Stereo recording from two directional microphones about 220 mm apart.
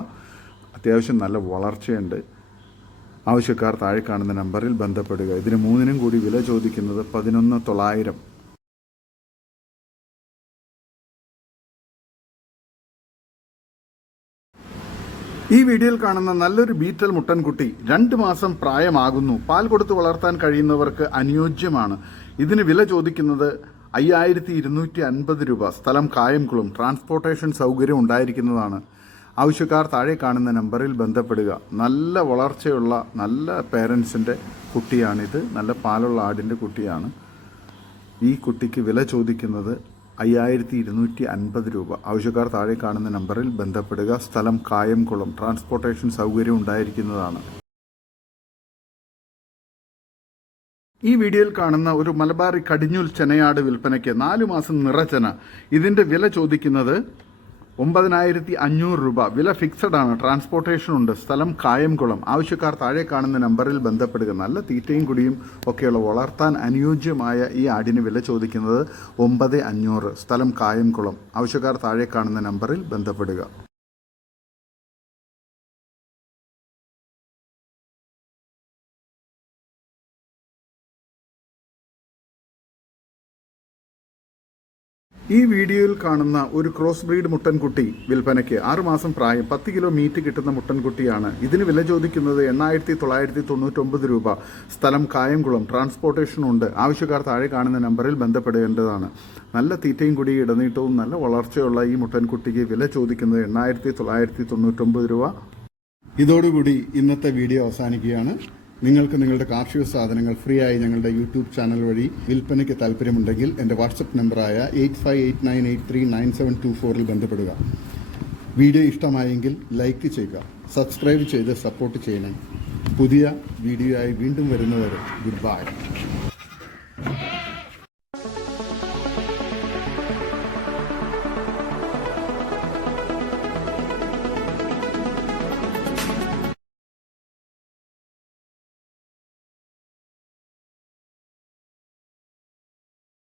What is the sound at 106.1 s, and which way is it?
A man's voice, 45° left (ahead or behind).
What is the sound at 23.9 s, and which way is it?
A man's voice, 10° left (ahead or behind).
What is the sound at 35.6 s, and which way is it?
A man's voice, 5° left (ahead or behind).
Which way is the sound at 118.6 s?
45° left (ahead or behind).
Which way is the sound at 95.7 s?
10° left (ahead or behind).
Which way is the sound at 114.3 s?
50° left (ahead or behind).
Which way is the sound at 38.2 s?
10° left (ahead or behind).